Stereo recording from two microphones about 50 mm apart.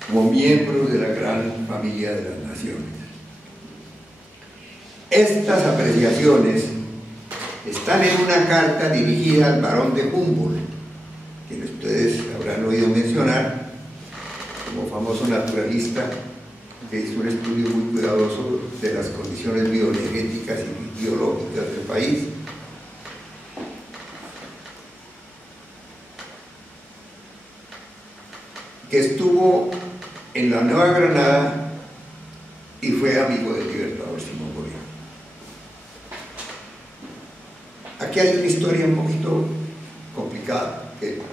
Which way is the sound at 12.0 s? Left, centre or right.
Centre.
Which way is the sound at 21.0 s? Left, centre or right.
Centre.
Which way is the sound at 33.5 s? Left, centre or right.
Centre.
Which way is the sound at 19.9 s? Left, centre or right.
Centre.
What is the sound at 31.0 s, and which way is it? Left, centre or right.
Speech, centre.